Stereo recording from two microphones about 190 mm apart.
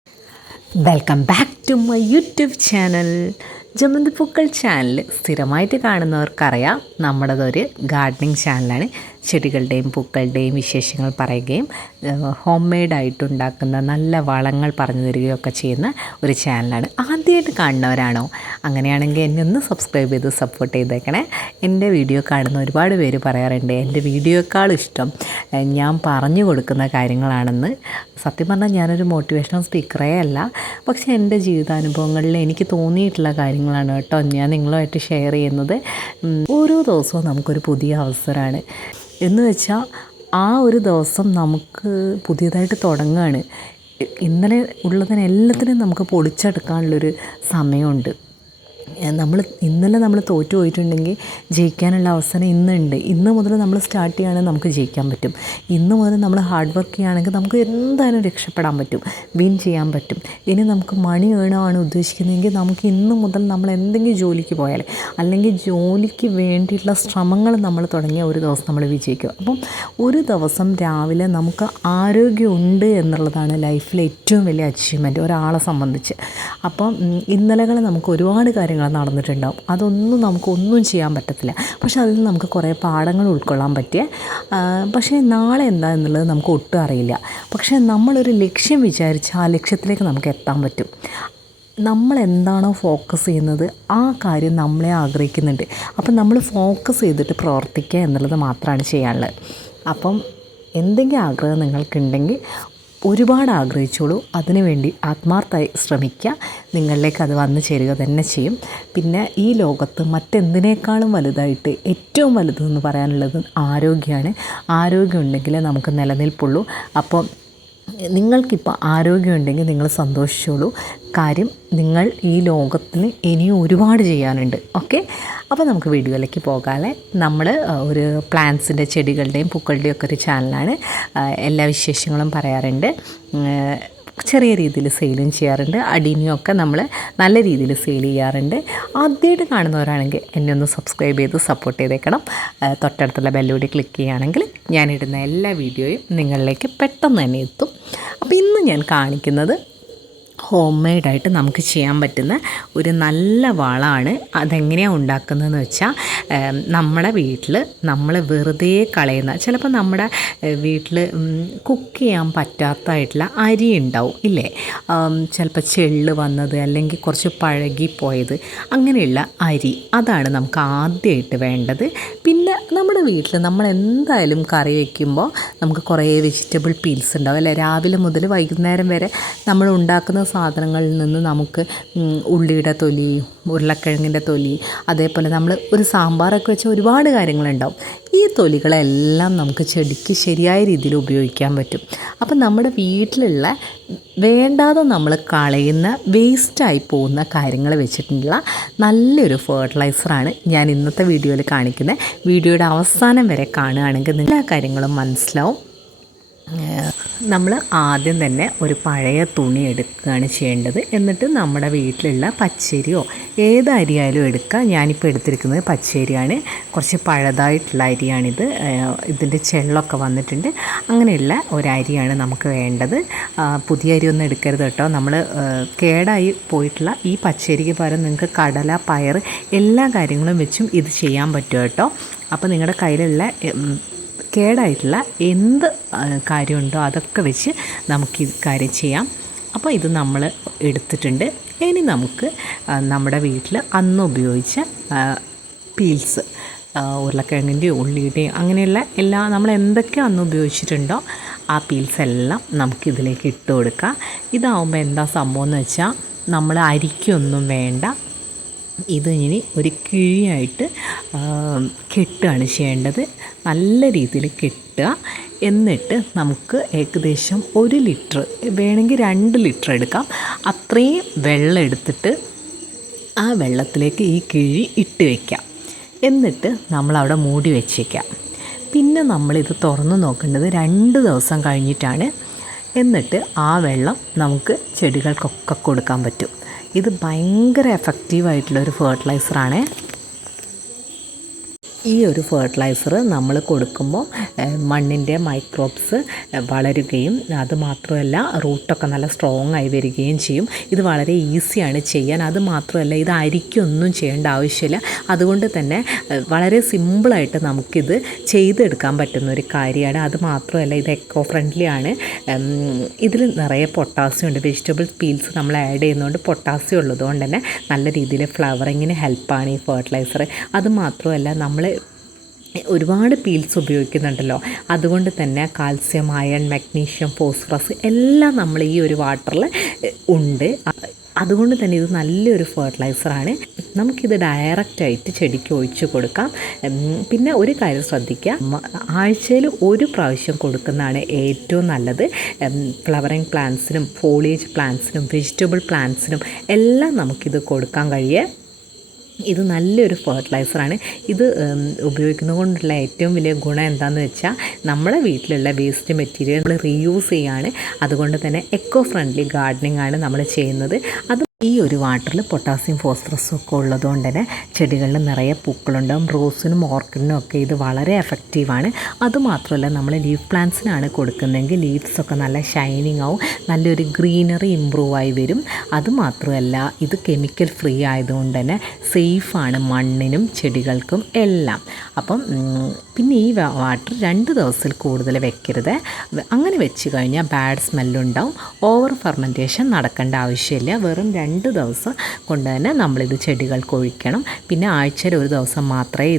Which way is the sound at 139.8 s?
15° left (ahead or behind).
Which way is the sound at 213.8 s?
Centre (ahead or behind).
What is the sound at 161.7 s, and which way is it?
A woman's voice, 10° left (ahead or behind).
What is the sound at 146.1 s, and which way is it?
Speech, 5° right (ahead or behind).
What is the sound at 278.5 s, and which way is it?
Speech, 5° left (ahead or behind).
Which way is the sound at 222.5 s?
10° right (ahead or behind).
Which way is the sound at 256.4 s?
5° right (ahead or behind).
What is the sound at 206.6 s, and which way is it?
Speech, centre (ahead or behind).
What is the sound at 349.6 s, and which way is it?
Speech, 5° right (ahead or behind).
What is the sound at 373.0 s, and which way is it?
Speech, centre (ahead or behind).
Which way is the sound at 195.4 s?
5° left (ahead or behind).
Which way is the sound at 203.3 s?
Centre (ahead or behind).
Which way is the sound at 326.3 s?
10° right (ahead or behind).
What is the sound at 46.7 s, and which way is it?
A woman's voice, 10° left (ahead or behind).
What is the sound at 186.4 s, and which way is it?
Speech, 25° left (ahead or behind).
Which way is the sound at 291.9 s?
5° left (ahead or behind).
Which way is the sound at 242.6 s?
10° right (ahead or behind).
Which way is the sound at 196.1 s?
15° left (ahead or behind).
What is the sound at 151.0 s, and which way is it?
Speech, 25° right (ahead or behind).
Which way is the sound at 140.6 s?
Centre (ahead or behind).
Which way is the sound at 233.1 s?
5° right (ahead or behind).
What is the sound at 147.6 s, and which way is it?
A woman's voice, 15° left (ahead or behind).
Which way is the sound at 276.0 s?
5° left (ahead or behind).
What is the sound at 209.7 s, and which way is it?
Speech, 10° right (ahead or behind).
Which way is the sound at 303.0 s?
Centre (ahead or behind).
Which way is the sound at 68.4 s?
5° left (ahead or behind).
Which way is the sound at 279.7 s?
5° left (ahead or behind).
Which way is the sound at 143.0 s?
5° right (ahead or behind).